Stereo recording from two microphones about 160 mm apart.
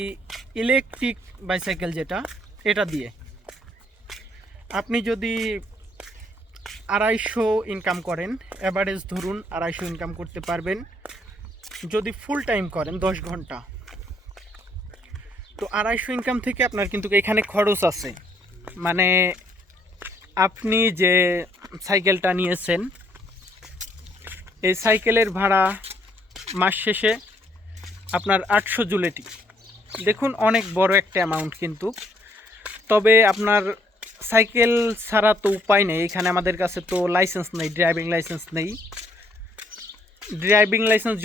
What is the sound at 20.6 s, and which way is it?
Speech, 15° right (ahead or behind).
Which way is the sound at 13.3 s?
5° right (ahead or behind).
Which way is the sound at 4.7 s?
5° right (ahead or behind).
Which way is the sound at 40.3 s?
15° right (ahead or behind).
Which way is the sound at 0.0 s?
5° right (ahead or behind).